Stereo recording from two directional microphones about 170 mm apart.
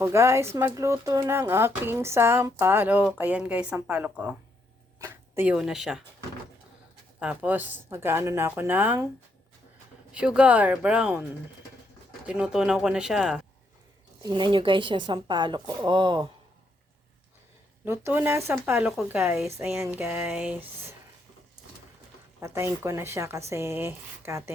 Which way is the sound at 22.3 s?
15° right (ahead or behind).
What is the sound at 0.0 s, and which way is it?
Speech, 15° right (ahead or behind).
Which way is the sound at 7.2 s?
10° right (ahead or behind).